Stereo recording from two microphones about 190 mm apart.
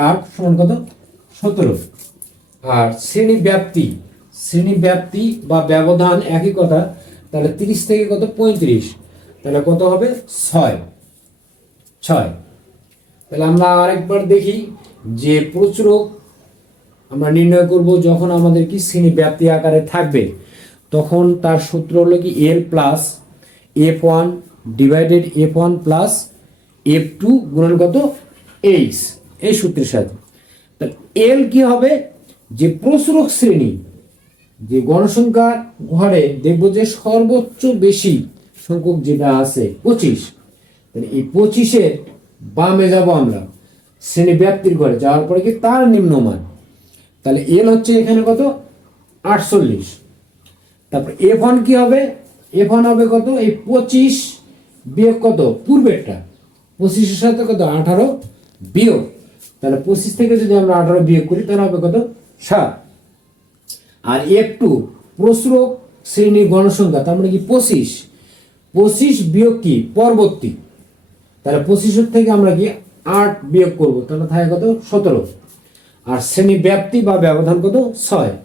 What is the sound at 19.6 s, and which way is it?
Speech, 10° left (ahead or behind).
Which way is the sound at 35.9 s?
20° right (ahead or behind).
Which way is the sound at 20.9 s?
5° right (ahead or behind).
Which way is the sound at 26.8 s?
10° right (ahead or behind).